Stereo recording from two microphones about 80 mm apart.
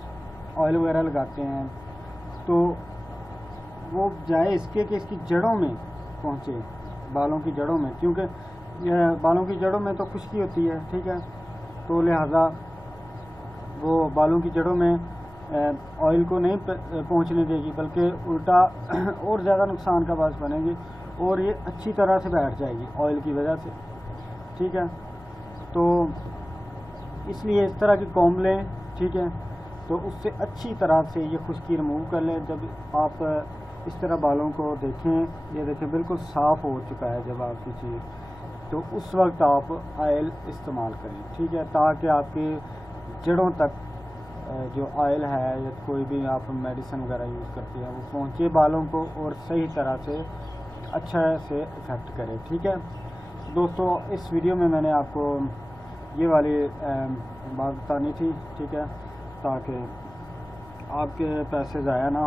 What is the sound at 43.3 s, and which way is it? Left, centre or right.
Speech, centre.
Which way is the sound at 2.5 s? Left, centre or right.
Left.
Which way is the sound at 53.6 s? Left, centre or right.
Centre.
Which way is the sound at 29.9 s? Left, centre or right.
Centre.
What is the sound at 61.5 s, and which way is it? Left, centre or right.
Speech, centre.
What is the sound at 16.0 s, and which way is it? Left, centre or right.
Speech, centre.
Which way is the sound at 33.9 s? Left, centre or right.
Centre.